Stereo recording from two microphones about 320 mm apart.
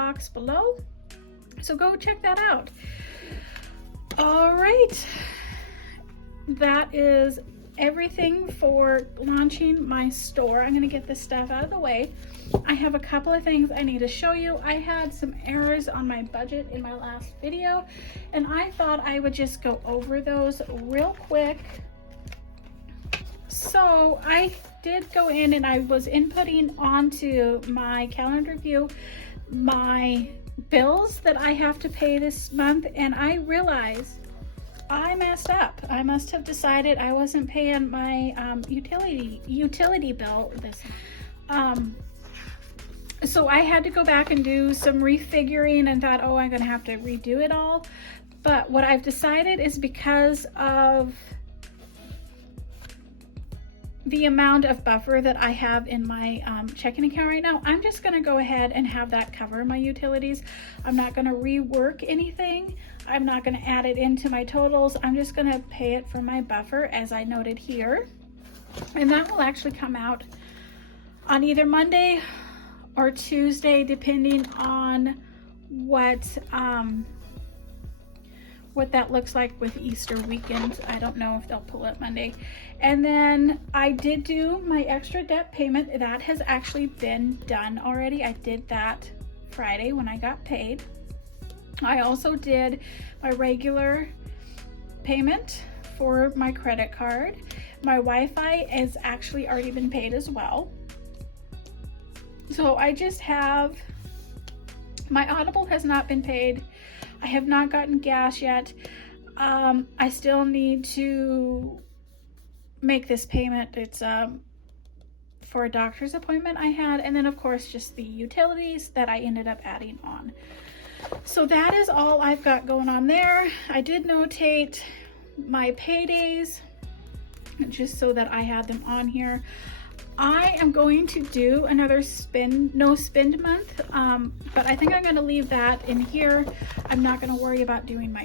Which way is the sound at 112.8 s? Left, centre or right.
Left.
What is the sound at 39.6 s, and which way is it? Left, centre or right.
Speech, left.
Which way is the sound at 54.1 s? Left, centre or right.
Left.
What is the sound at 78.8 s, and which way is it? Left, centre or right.
A woman's voice, left.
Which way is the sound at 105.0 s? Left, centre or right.
Left.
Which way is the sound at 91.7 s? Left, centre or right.
Left.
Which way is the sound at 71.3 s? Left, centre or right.
Left.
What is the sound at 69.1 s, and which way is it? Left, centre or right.
Speech, left.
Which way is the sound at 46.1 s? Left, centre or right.
Left.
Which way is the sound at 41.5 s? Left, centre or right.
Left.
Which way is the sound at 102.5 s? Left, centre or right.
Left.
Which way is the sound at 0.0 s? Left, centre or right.
Left.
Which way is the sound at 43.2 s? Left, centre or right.
Left.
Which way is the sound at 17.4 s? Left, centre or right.
Left.